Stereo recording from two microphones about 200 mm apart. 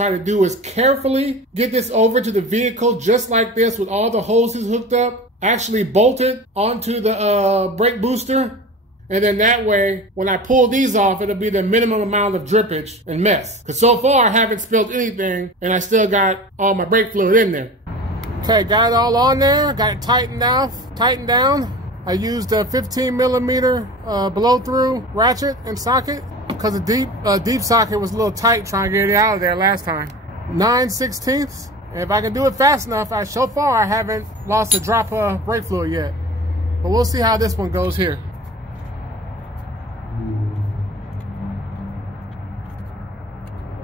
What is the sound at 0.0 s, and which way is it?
Speech, 35° right (ahead or behind).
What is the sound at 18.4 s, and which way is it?
Speech, 20° right (ahead or behind).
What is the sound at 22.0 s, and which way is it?
Speech, 20° right (ahead or behind).